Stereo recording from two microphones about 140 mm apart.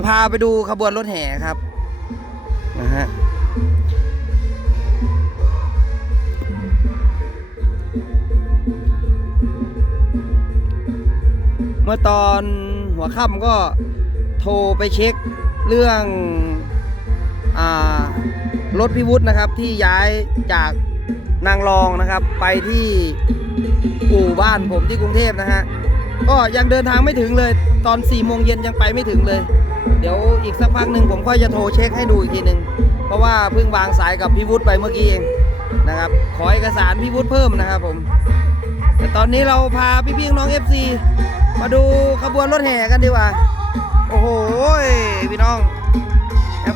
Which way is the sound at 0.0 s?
40° right (ahead or behind).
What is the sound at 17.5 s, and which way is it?
Speech, 35° left (ahead or behind).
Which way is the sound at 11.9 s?
45° left (ahead or behind).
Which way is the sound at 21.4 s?
15° left (ahead or behind).